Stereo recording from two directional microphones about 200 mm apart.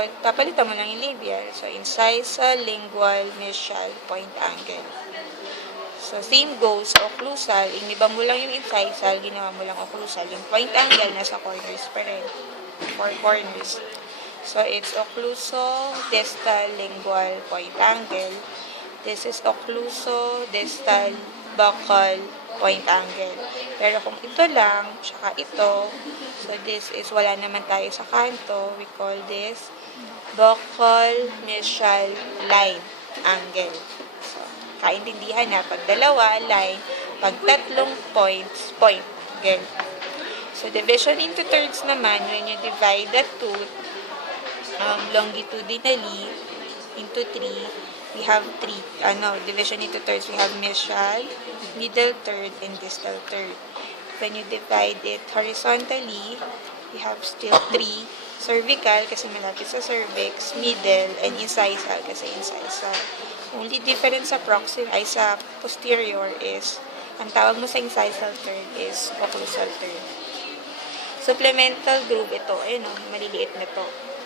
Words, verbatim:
Papalitan mo ng labial. So, incisal, lingual, mesial, point angle. So, same goes sa occlusal. Iniba mo lang yung incisal, ginawa mo lang occlusal. Yung point angle, nasa corners pa rin. Four corners. So, it's occluso, distal, lingual, point angle. This is occluso, distal, buccal, point angle. Pero kung ito lang, tsaka ito, so this is wala naman tayo sa kanto, we call this buccal mesial line angle. So, kaintindihan na, pag dalawa, line, pag tatlong points, point angle. So, division into thirds naman, when you divide the tooth um, longitudinally into three, we have three, ano, division into thirds. We have mesial, middle third, and distal third. When you divide it horizontally, we have still three. Cervical, kasi malapit sa cervix, middle, and incisal, kasi incisal. Only difference sa proximal, ay sa posterior is, ang tawag mo sa incisal third is occlusal third. Supplemental groove ito, ayun o, maliliit na to.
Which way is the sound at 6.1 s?
30° right (ahead or behind).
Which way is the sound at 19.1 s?
30° right (ahead or behind).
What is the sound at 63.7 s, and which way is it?
A woman's voice, 35° right (ahead or behind).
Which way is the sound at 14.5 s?
30° right (ahead or behind).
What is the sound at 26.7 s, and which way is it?
A woman's voice, 30° right (ahead or behind).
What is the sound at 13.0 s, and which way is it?
A woman's voice, 35° right (ahead or behind).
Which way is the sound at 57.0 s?
35° right (ahead or behind).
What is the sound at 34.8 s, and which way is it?
Speech, 30° right (ahead or behind).